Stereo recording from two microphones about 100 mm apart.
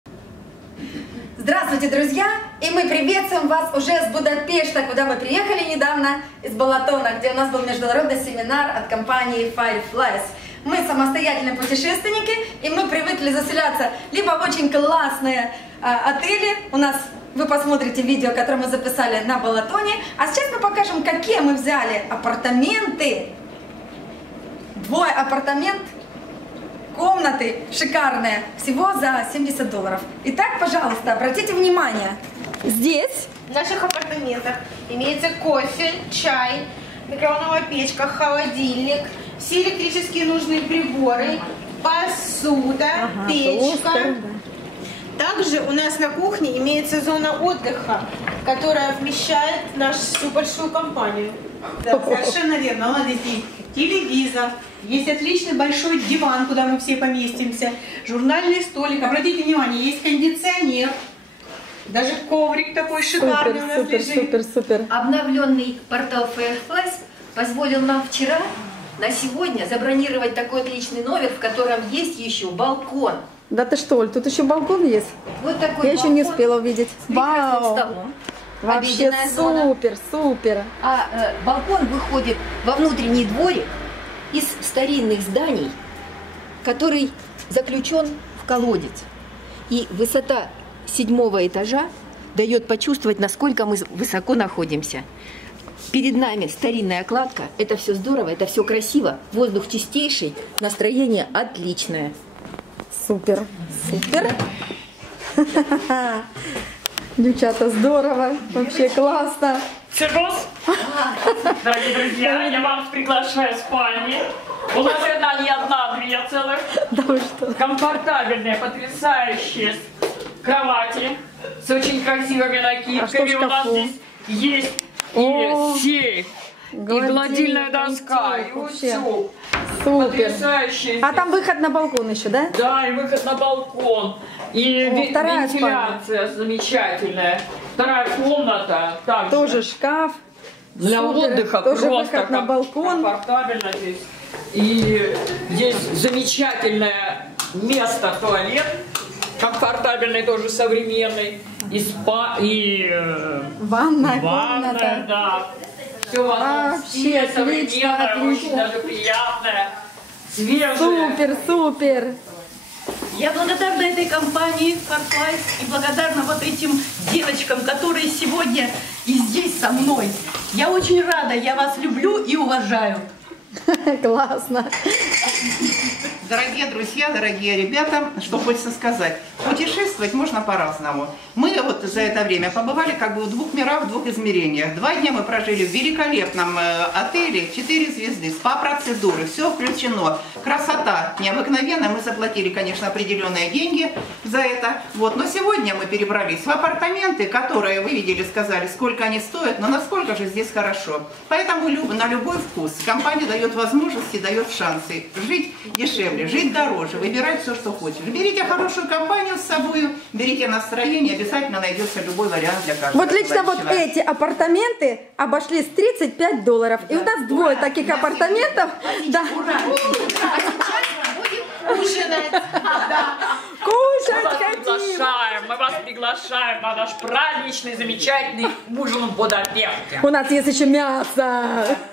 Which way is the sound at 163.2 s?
Centre (ahead or behind).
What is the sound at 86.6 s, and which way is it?
A woman's voice, 55° right (ahead or behind).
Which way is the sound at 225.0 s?
10° right (ahead or behind).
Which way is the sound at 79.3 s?
Centre (ahead or behind).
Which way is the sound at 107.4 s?
5° left (ahead or behind).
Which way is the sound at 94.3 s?
Centre (ahead or behind).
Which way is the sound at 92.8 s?
30° right (ahead or behind).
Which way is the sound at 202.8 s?
Centre (ahead or behind).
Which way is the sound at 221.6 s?
5° right (ahead or behind).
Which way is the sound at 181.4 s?
Centre (ahead or behind).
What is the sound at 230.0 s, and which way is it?
A woman's voice, 5° right (ahead or behind).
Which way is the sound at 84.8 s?
50° right (ahead or behind).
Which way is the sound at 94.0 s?
15° right (ahead or behind).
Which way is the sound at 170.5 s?
15° right (ahead or behind).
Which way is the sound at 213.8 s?
Centre (ahead or behind).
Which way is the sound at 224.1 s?
35° left (ahead or behind).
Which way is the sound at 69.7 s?
Centre (ahead or behind).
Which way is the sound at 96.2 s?
40° left (ahead or behind).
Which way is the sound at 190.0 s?
5° left (ahead or behind).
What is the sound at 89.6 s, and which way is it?
A woman's voice, 55° right (ahead or behind).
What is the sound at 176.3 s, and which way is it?
Speech, centre (ahead or behind).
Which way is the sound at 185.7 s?
Centre (ahead or behind).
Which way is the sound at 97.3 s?
50° right (ahead or behind).